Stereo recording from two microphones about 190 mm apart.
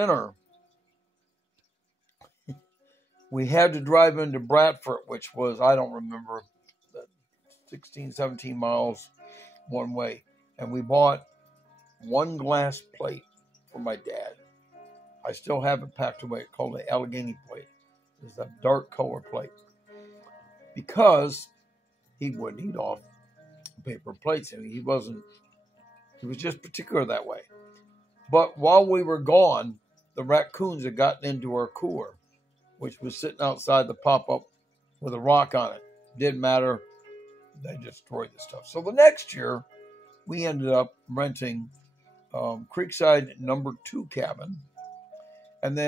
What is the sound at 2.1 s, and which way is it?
Music, 15° left (ahead or behind).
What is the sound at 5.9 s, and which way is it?
Speech, centre (ahead or behind).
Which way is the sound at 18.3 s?
15° left (ahead or behind).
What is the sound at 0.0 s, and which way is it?
Speech, 15° left (ahead or behind).